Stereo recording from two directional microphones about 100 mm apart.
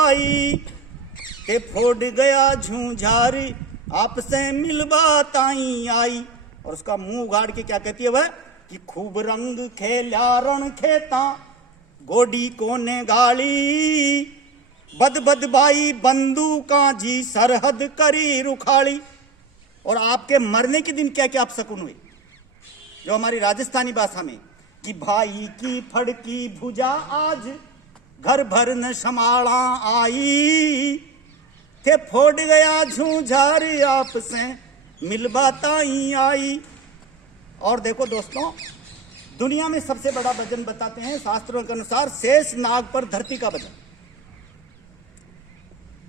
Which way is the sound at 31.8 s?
40° left (ahead or behind).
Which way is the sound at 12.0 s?
45° left (ahead or behind).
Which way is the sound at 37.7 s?
35° left (ahead or behind).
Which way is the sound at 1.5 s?
35° left (ahead or behind).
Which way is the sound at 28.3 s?
40° left (ahead or behind).